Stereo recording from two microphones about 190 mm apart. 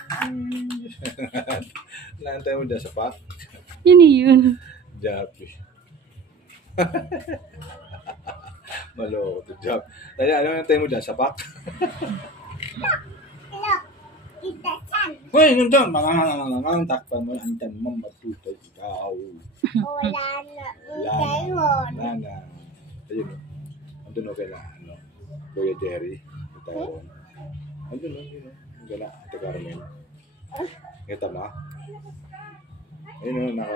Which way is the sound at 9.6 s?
50° left (ahead or behind).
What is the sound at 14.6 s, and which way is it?
Speech, 40° left (ahead or behind).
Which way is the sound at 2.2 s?
50° left (ahead or behind).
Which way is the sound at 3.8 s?
60° right (ahead or behind).